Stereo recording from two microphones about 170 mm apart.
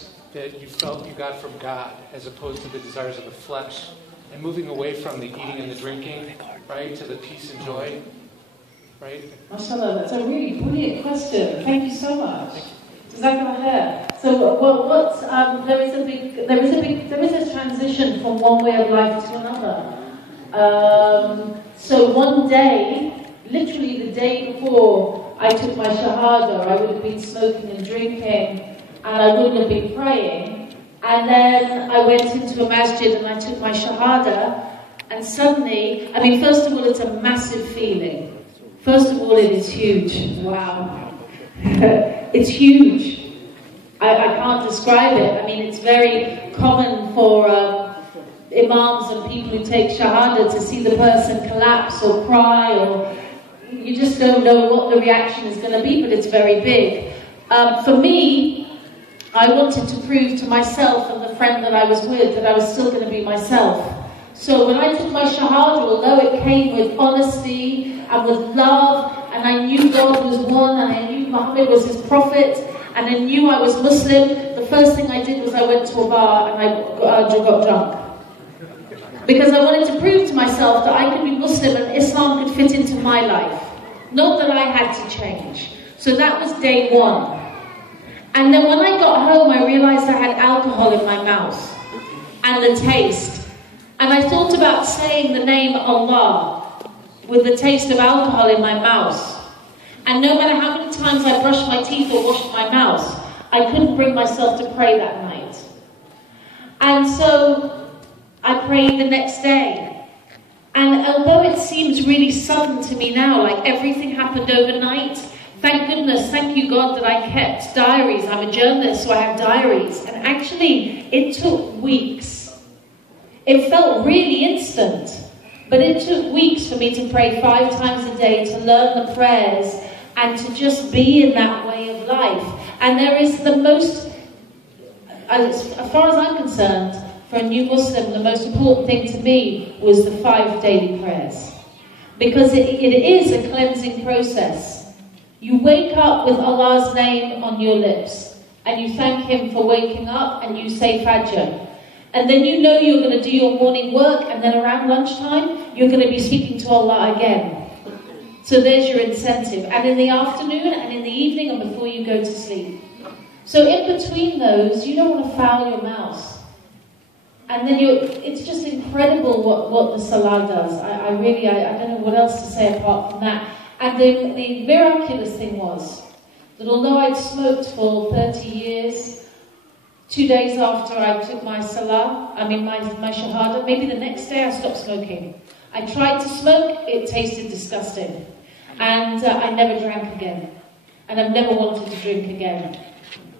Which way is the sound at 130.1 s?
55° right (ahead or behind).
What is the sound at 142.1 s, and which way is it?
A woman's voice, 55° right (ahead or behind).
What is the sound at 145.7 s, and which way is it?
A woman's voice, 55° right (ahead or behind).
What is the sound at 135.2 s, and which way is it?
A woman's voice, 55° right (ahead or behind).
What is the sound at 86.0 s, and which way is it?
A woman's voice, 60° right (ahead or behind).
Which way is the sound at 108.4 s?
40° right (ahead or behind).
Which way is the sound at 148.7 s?
55° right (ahead or behind).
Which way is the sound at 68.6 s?
55° right (ahead or behind).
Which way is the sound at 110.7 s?
45° right (ahead or behind).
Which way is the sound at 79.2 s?
55° right (ahead or behind).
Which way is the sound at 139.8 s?
55° right (ahead or behind).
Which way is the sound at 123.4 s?
50° right (ahead or behind).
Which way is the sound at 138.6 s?
50° right (ahead or behind).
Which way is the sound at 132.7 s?
55° right (ahead or behind).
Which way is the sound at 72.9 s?
55° right (ahead or behind).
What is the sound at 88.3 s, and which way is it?
A woman's voice, 60° right (ahead or behind).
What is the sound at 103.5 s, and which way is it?
A woman's voice, 40° right (ahead or behind).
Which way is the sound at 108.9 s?
60° right (ahead or behind).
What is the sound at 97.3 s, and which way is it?
A woman's voice, 60° right (ahead or behind).